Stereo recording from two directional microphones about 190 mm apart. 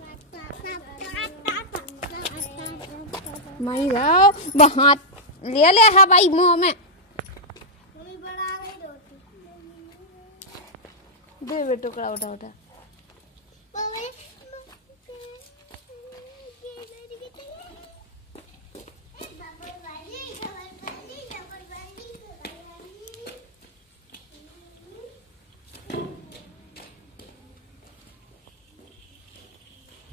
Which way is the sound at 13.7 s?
40° left (ahead or behind).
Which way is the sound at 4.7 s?
25° left (ahead or behind).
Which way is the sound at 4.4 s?
35° left (ahead or behind).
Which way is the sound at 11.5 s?
40° left (ahead or behind).